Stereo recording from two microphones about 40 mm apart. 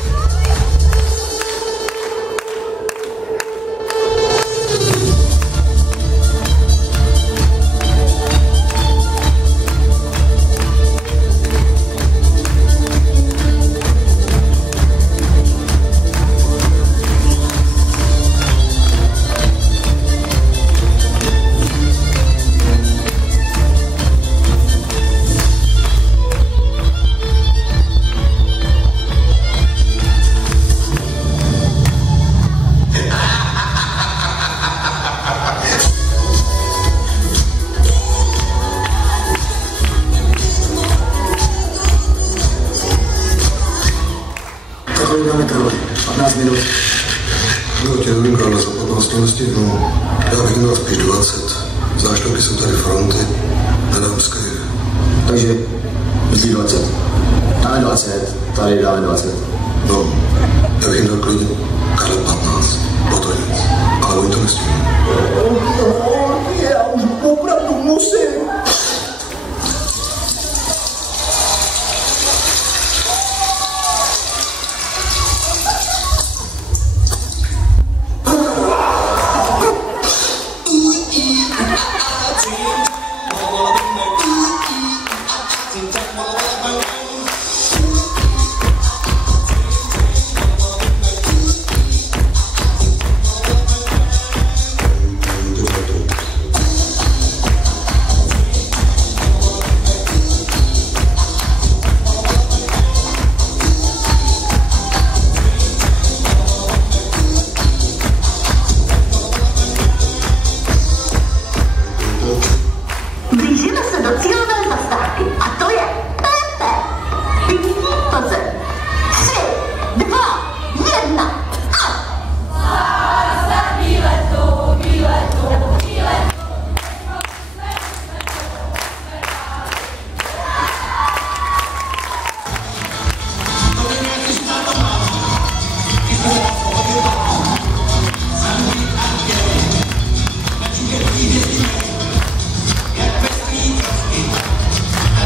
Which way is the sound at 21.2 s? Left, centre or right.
Left.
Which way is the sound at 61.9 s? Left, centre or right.
Left.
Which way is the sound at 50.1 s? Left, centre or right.
Left.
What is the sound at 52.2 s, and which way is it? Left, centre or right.
Music, left.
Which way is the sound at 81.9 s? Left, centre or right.
Left.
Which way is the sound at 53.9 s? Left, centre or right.
Left.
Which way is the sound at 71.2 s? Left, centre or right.
Left.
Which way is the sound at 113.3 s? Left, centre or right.
Left.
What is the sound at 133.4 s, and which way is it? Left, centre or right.
Music, left.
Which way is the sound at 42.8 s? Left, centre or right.
Left.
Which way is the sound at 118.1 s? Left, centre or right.
Left.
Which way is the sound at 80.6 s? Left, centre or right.
Left.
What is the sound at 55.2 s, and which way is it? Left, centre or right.
A man's voice, left.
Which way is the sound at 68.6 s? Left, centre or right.
Left.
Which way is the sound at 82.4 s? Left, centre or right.
Centre.